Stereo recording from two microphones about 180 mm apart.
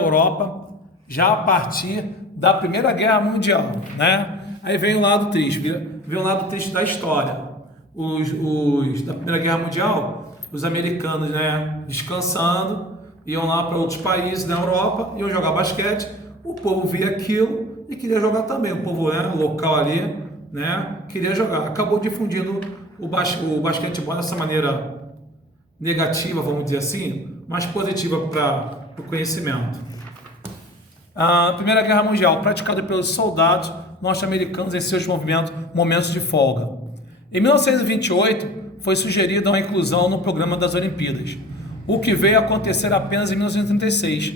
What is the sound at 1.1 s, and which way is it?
A man's voice, 55° left (ahead or behind).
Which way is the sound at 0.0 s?
50° left (ahead or behind).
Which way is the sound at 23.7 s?
20° left (ahead or behind).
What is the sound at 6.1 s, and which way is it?
Speech, 15° left (ahead or behind).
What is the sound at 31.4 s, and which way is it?
A man's voice, 65° left (ahead or behind).